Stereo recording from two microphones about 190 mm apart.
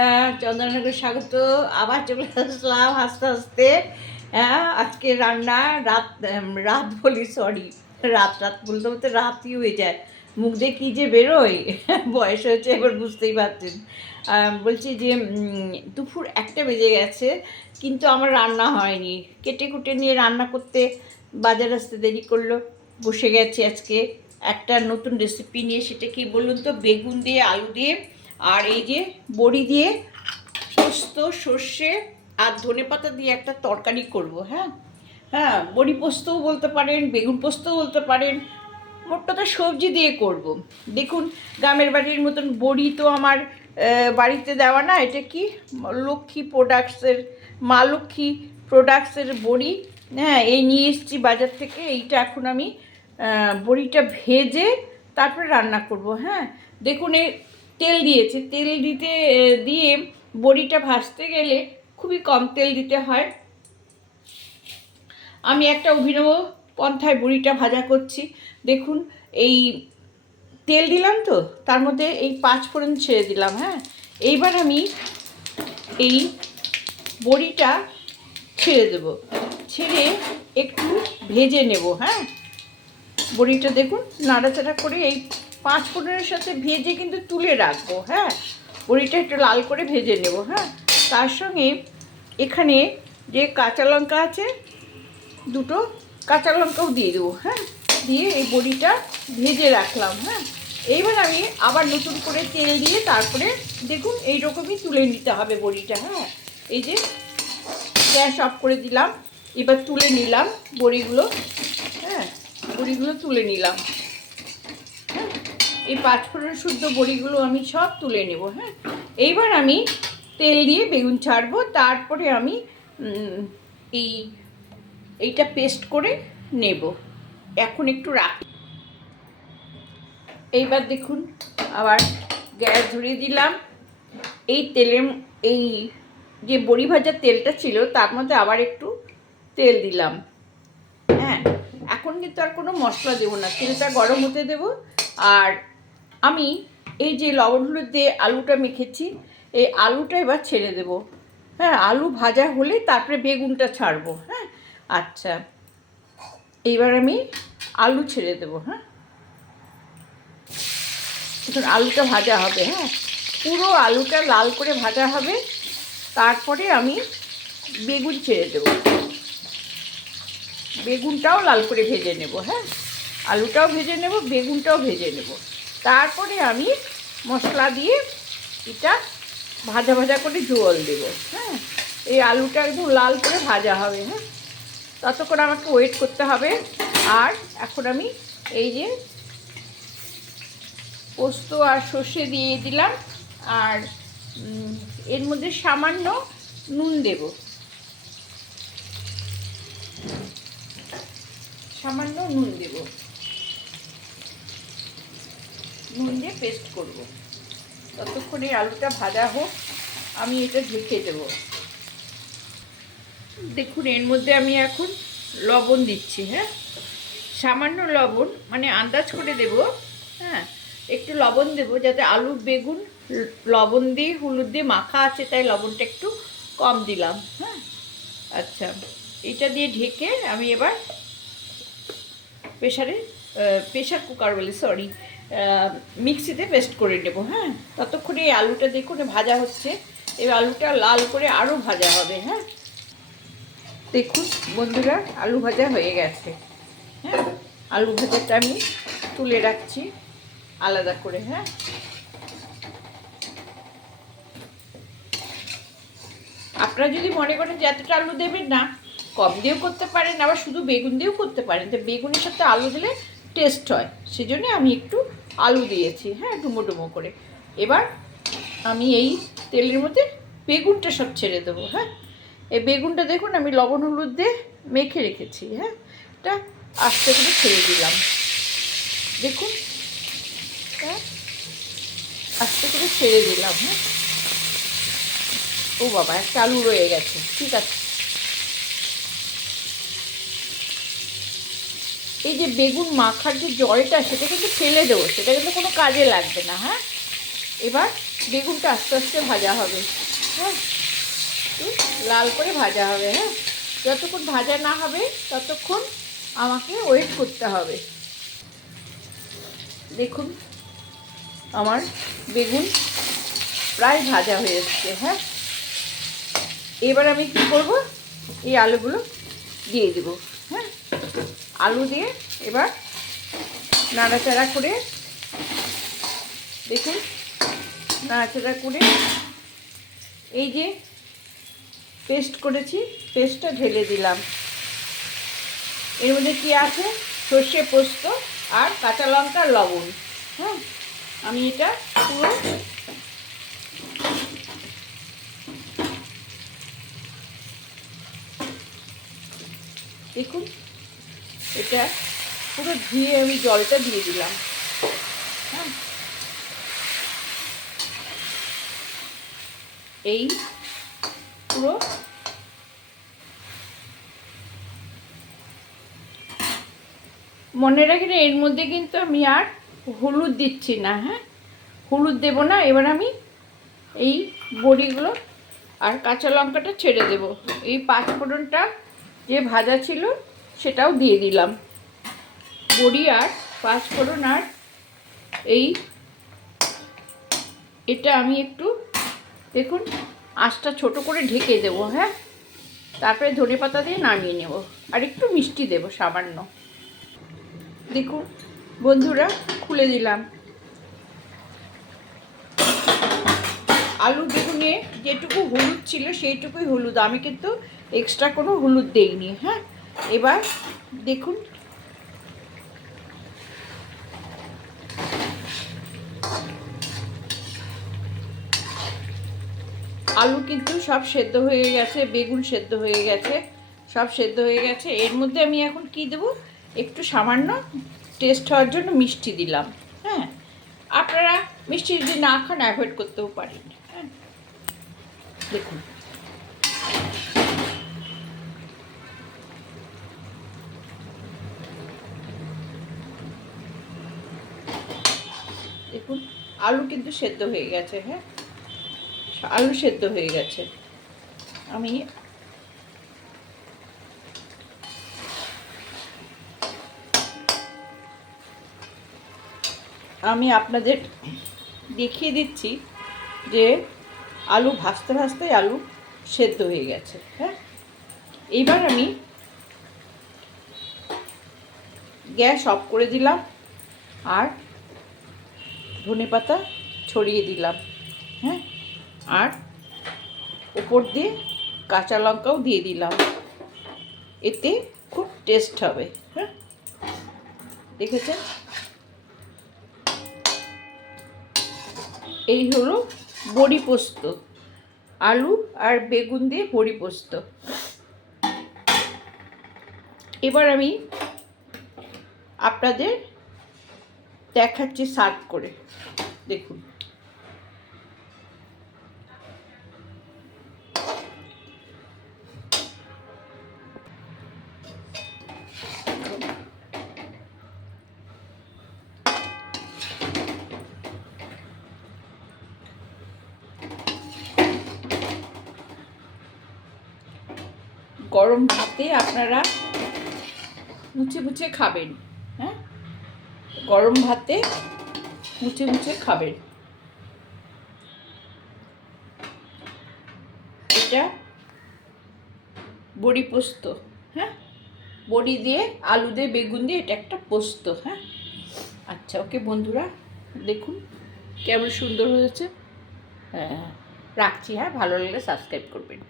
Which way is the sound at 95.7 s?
10° left (ahead or behind).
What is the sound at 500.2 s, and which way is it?
Speech, 25° left (ahead or behind).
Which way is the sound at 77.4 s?
20° left (ahead or behind).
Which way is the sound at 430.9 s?
25° left (ahead or behind).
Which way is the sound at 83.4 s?
15° left (ahead or behind).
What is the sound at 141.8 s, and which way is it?
A woman's voice, 20° left (ahead or behind).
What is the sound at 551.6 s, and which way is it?
Speech, 35° left (ahead or behind).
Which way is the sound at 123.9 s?
30° left (ahead or behind).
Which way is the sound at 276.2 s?
20° left (ahead or behind).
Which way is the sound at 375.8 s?
25° left (ahead or behind).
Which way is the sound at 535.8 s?
30° left (ahead or behind).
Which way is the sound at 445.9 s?
20° left (ahead or behind).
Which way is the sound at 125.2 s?
15° left (ahead or behind).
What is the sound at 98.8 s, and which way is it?
A woman's voice, 20° left (ahead or behind).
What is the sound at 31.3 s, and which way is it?
A woman's voice, 40° left (ahead or behind).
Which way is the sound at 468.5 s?
25° left (ahead or behind).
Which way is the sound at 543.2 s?
35° left (ahead or behind).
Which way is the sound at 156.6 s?
15° left (ahead or behind).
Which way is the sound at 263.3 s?
20° left (ahead or behind).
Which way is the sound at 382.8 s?
25° left (ahead or behind).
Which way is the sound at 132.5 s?
10° left (ahead or behind).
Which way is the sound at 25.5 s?
40° left (ahead or behind).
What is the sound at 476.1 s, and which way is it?
Speech, 15° left (ahead or behind).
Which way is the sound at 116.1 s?
25° left (ahead or behind).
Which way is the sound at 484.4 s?
20° left (ahead or behind).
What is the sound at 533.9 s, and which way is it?
A woman's voice, 25° left (ahead or behind).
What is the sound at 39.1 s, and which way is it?
Speech, 10° left (ahead or behind).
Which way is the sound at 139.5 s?
15° left (ahead or behind).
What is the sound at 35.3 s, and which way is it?
Speech, 30° left (ahead or behind).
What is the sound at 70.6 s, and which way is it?
A woman's voice, 15° left (ahead or behind).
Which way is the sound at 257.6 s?
25° left (ahead or behind).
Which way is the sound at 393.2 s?
10° left (ahead or behind).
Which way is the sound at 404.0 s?
20° left (ahead or behind).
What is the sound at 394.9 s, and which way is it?
Speech, 10° left (ahead or behind).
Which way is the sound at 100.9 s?
15° left (ahead or behind).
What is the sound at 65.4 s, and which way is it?
A woman's voice, 30° left (ahead or behind).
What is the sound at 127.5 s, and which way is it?
A woman's voice, 15° left (ahead or behind).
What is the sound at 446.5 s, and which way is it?
A woman's voice, 20° left (ahead or behind).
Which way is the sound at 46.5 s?
Centre (ahead or behind).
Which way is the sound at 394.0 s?
10° left (ahead or behind).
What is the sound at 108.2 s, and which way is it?
A woman's voice, 15° left (ahead or behind).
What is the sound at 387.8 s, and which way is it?
Speech, 25° left (ahead or behind).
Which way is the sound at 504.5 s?
25° left (ahead or behind).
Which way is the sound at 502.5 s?
20° left (ahead or behind).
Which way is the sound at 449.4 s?
25° left (ahead or behind).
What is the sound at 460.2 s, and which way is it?
A woman's voice, 20° left (ahead or behind).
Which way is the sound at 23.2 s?
20° left (ahead or behind).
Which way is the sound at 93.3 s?
10° left (ahead or behind).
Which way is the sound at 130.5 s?
20° left (ahead or behind).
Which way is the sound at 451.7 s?
25° left (ahead or behind).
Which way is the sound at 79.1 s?
20° left (ahead or behind).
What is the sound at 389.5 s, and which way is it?
Speech, 15° left (ahead or behind).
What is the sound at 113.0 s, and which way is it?
Speech, 25° left (ahead or behind).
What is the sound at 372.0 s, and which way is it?
Speech, 15° left (ahead or behind).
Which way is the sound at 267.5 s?
25° left (ahead or behind).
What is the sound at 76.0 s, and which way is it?
Speech, 20° left (ahead or behind).